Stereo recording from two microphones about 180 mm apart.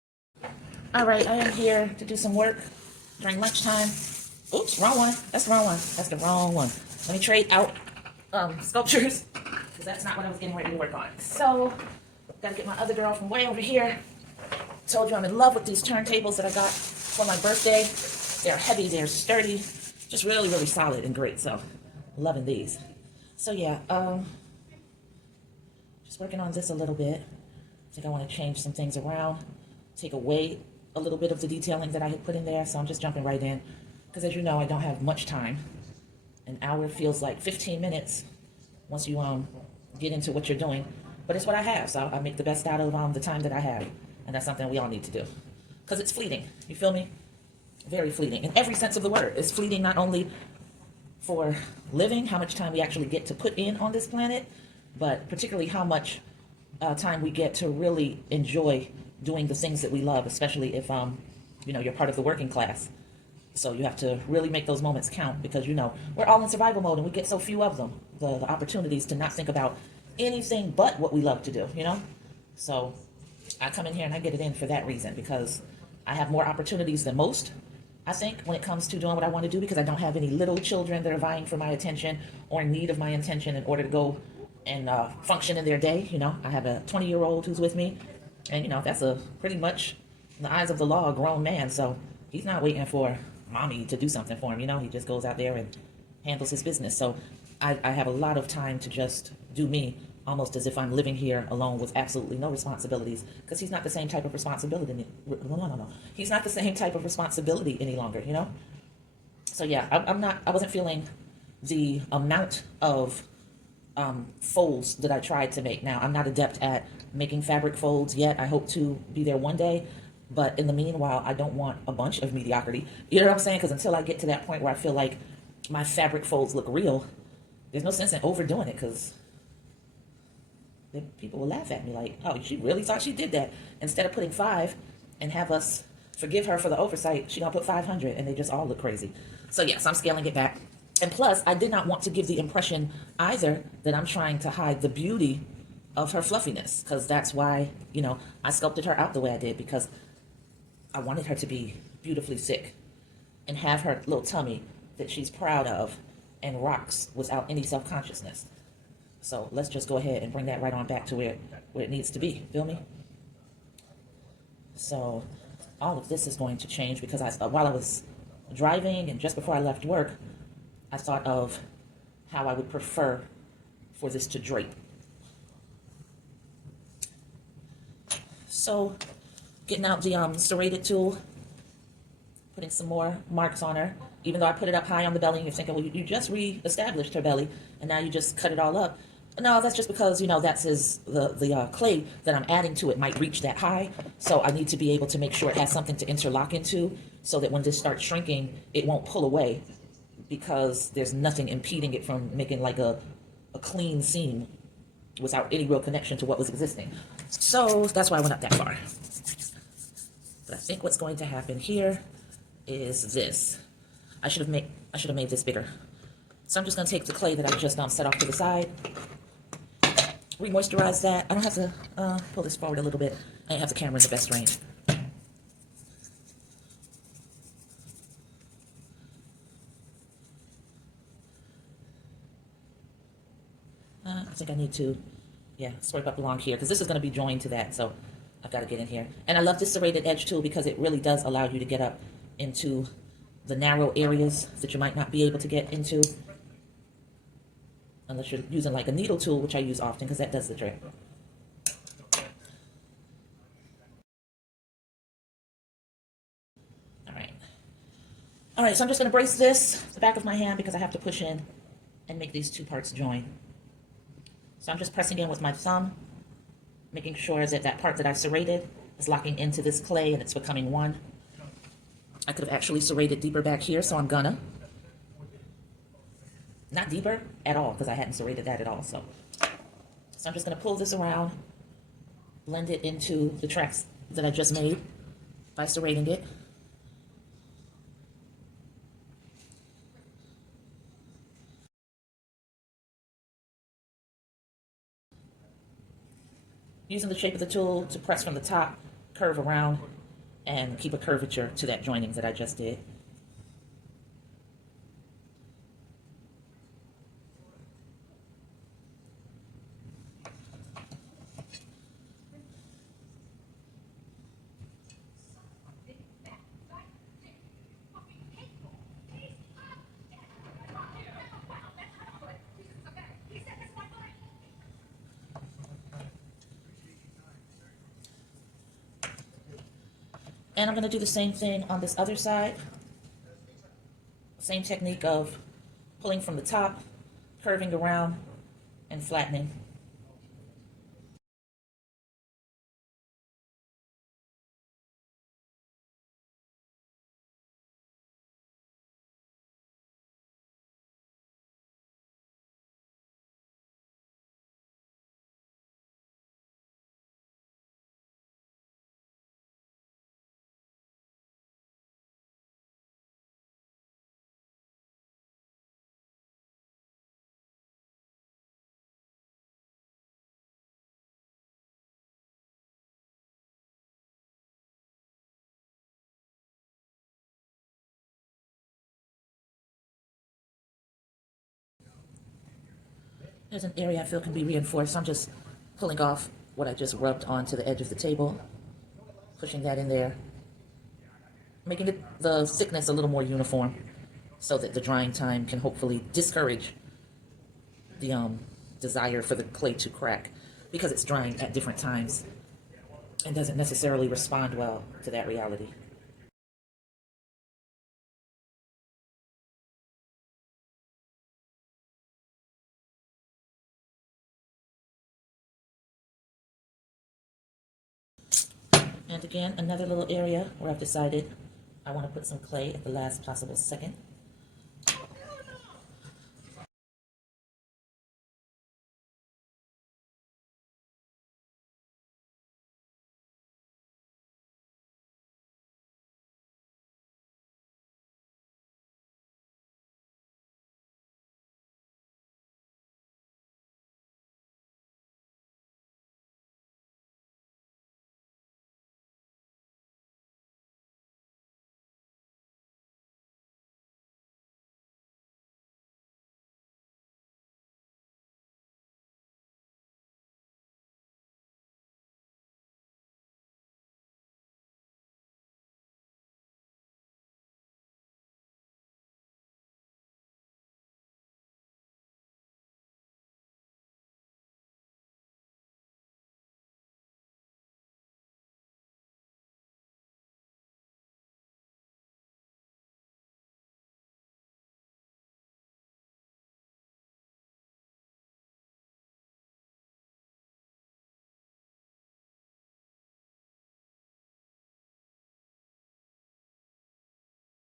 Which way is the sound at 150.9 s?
40° left (ahead or behind).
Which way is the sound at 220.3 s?
30° left (ahead or behind).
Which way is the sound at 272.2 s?
30° left (ahead or behind).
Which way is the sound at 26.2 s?
35° left (ahead or behind).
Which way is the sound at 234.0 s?
30° left (ahead or behind).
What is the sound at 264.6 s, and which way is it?
Speech, 40° left (ahead or behind).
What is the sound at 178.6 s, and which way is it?
Speech, 35° left (ahead or behind).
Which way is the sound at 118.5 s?
35° left (ahead or behind).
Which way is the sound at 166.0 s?
35° left (ahead or behind).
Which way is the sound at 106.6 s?
35° left (ahead or behind).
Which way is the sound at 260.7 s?
40° left (ahead or behind).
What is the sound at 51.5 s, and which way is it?
Speech, 40° left (ahead or behind).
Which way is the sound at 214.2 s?
30° left (ahead or behind).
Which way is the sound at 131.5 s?
35° left (ahead or behind).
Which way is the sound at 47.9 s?
30° left (ahead or behind).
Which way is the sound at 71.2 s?
40° left (ahead or behind).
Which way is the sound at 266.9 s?
40° left (ahead or behind).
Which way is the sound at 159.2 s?
35° left (ahead or behind).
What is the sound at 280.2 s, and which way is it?
Speech, 40° left (ahead or behind).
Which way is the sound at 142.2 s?
35° left (ahead or behind).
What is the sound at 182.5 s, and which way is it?
Speech, 35° left (ahead or behind).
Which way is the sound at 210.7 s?
30° left (ahead or behind).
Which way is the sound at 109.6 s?
35° left (ahead or behind).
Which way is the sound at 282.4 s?
40° left (ahead or behind).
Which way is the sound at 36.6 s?
35° left (ahead or behind).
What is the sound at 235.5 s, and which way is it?
Speech, 35° left (ahead or behind).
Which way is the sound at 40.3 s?
40° left (ahead or behind).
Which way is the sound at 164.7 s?
35° left (ahead or behind).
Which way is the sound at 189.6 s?
35° left (ahead or behind).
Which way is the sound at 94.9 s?
35° left (ahead or behind).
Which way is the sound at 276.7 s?
40° left (ahead or behind).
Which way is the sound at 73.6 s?
40° left (ahead or behind).